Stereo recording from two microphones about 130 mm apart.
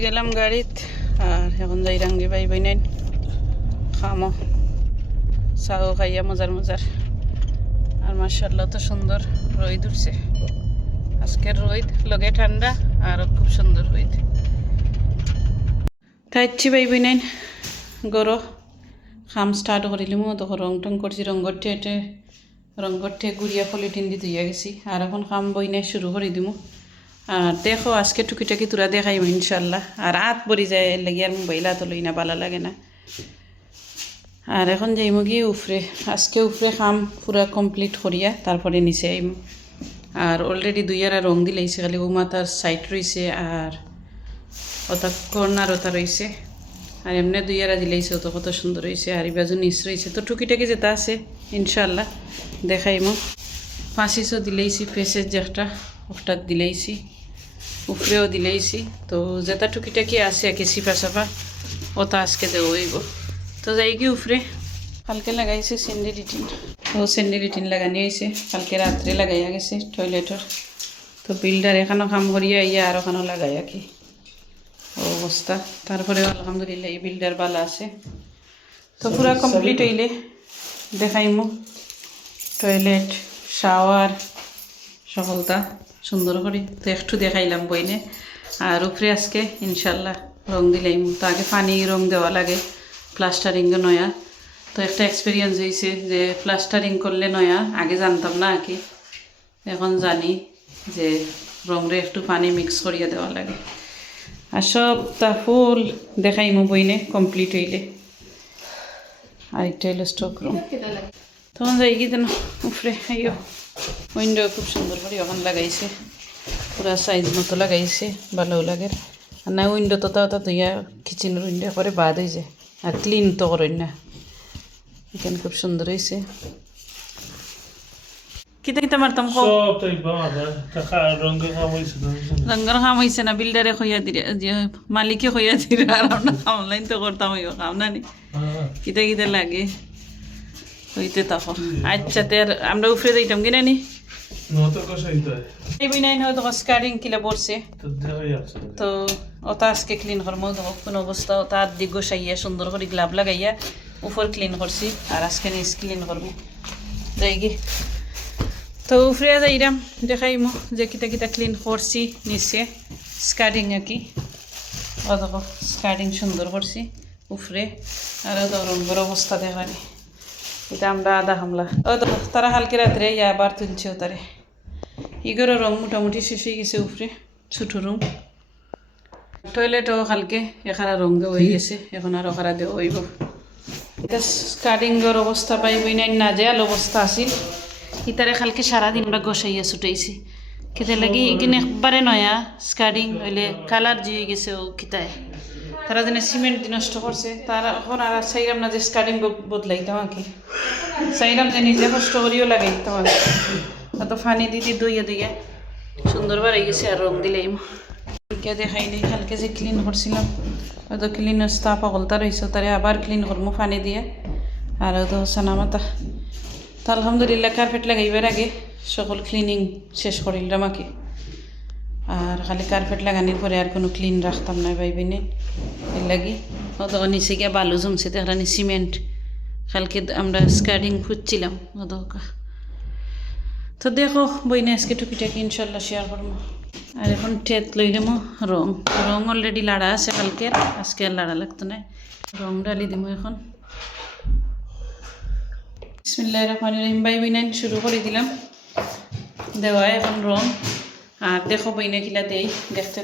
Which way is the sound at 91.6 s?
10° right (ahead or behind).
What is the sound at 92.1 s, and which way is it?
Speech, 10° right (ahead or behind).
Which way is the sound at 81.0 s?
15° right (ahead or behind).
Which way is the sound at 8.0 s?
5° right (ahead or behind).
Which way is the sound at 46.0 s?
10° right (ahead or behind).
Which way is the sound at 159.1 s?
20° right (ahead or behind).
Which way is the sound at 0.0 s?
10° left (ahead or behind).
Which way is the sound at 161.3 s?
20° right (ahead or behind).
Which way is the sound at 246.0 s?
10° left (ahead or behind).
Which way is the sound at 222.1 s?
5° left (ahead or behind).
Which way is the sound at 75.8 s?
5° left (ahead or behind).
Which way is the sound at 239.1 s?
10° right (ahead or behind).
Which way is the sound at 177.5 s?
10° right (ahead or behind).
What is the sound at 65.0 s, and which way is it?
Speech, centre (ahead or behind).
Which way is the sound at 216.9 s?
20° right (ahead or behind).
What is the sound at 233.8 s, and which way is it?
A woman's voice, 30° right (ahead or behind).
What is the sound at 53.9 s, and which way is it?
Speech, 5° right (ahead or behind).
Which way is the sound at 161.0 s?
Centre (ahead or behind).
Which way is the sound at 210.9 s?
5° right (ahead or behind).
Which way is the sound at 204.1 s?
15° right (ahead or behind).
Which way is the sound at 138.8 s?
5° left (ahead or behind).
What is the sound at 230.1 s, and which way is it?
A woman's voice, 5° left (ahead or behind).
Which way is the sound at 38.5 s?
10° right (ahead or behind).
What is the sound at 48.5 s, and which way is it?
Speech, 10° right (ahead or behind).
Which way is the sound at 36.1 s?
40° right (ahead or behind).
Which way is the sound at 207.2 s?
10° right (ahead or behind).